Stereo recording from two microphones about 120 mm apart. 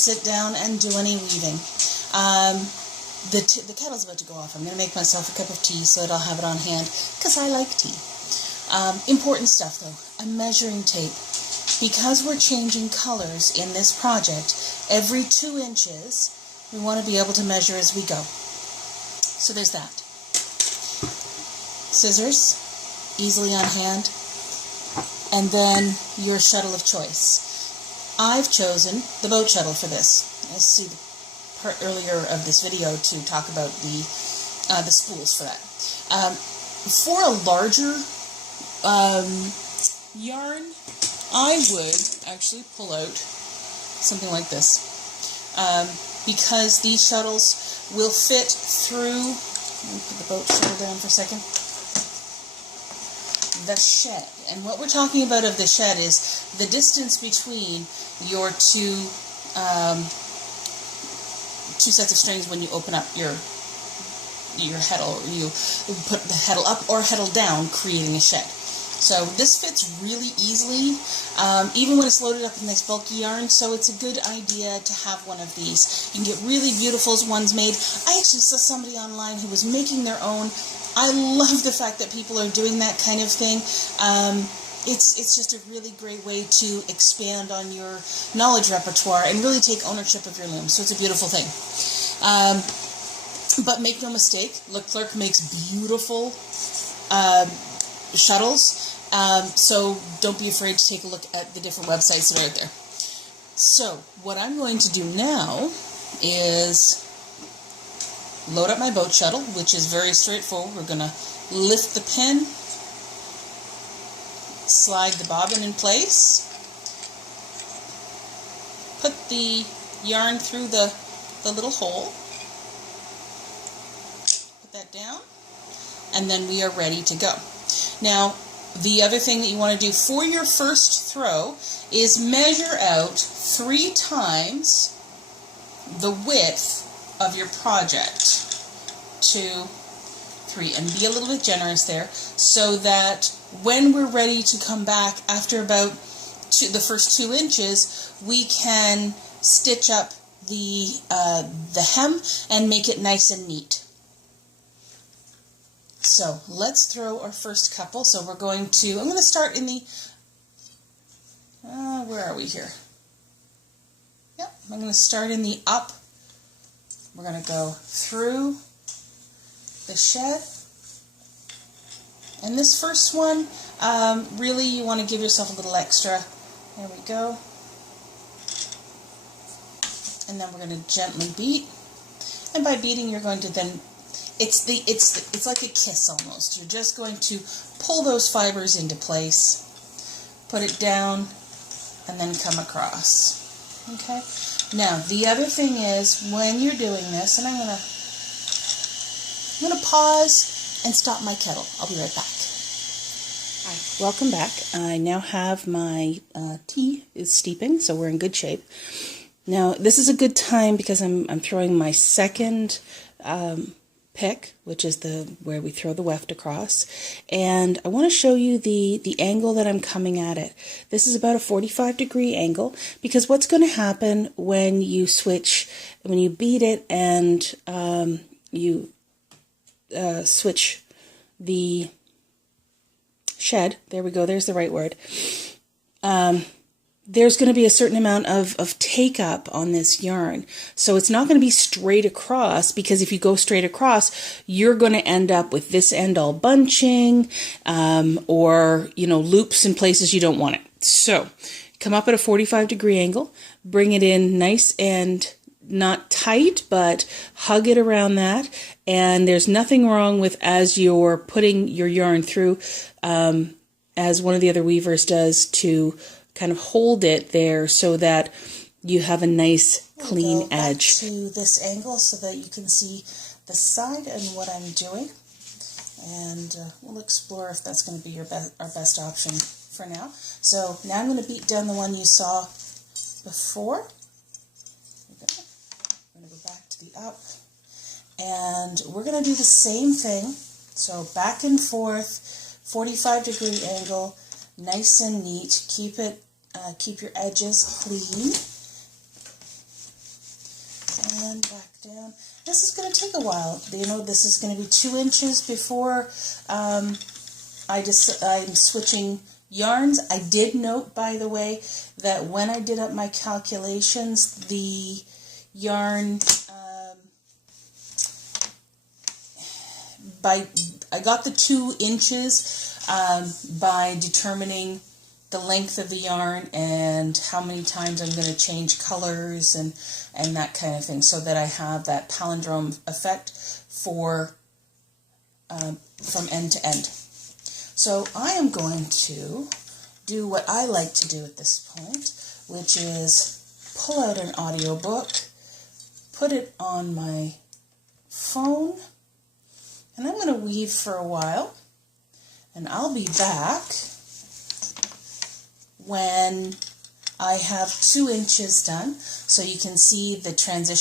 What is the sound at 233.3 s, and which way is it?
Speech, 5° right (ahead or behind).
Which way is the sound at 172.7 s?
30° right (ahead or behind).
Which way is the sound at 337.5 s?
25° right (ahead or behind).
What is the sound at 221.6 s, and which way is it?
Speech, centre (ahead or behind).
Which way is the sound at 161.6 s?
30° right (ahead or behind).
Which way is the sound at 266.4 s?
15° right (ahead or behind).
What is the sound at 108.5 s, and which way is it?
Speech, 35° right (ahead or behind).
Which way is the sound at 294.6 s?
30° right (ahead or behind).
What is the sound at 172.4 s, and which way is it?
Speech, 30° right (ahead or behind).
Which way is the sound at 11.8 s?
35° right (ahead or behind).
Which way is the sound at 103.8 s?
35° right (ahead or behind).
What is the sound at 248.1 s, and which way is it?
Speech, centre (ahead or behind).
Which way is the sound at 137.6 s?
25° right (ahead or behind).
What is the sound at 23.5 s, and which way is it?
Speech, 30° right (ahead or behind).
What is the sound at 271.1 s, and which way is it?
Speech, 25° right (ahead or behind).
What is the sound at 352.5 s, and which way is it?
A woman's voice, 25° right (ahead or behind).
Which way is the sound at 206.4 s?
25° right (ahead or behind).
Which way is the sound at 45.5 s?
30° right (ahead or behind).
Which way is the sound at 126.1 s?
40° right (ahead or behind).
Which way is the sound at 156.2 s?
35° right (ahead or behind).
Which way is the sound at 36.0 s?
35° right (ahead or behind).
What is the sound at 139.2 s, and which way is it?
Speech, 30° right (ahead or behind).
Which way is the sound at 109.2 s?
40° right (ahead or behind).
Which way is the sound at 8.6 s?
35° right (ahead or behind).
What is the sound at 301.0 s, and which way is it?
Speech, 30° right (ahead or behind).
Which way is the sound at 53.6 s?
30° right (ahead or behind).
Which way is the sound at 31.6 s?
35° right (ahead or behind).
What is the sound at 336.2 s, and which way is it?
Speech, 25° right (ahead or behind).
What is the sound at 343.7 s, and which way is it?
Speech, 35° right (ahead or behind).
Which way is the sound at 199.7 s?
25° right (ahead or behind).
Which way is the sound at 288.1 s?
25° right (ahead or behind).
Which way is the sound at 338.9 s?
25° right (ahead or behind).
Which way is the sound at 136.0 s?
35° right (ahead or behind).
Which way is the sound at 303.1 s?
25° right (ahead or behind).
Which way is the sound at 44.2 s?
35° right (ahead or behind).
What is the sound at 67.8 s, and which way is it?
A woman's voice, 30° right (ahead or behind).